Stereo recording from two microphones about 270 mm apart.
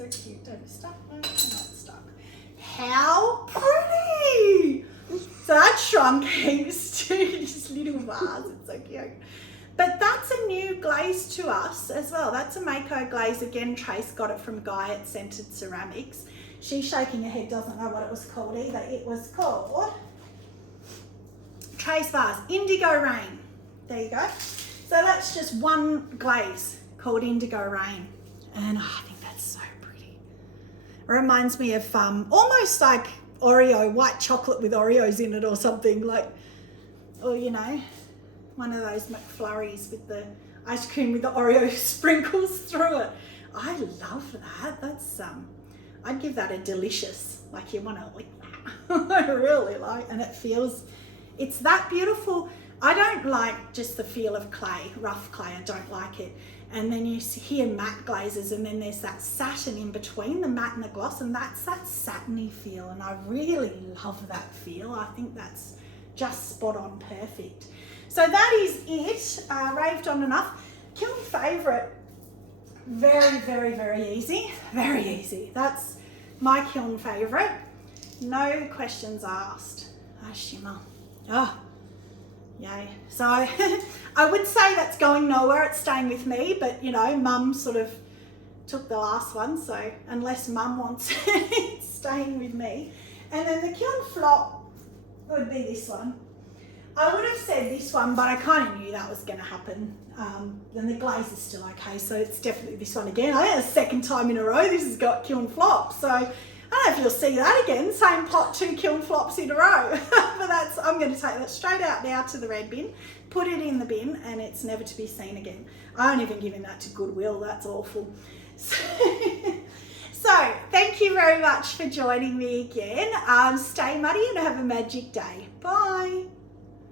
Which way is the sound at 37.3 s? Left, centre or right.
Centre.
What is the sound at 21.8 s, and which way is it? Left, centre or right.
A woman's voice, centre.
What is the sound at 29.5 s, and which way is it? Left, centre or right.
Whispering, right.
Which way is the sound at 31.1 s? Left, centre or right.
Right.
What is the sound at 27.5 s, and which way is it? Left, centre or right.
A woman's voice, centre.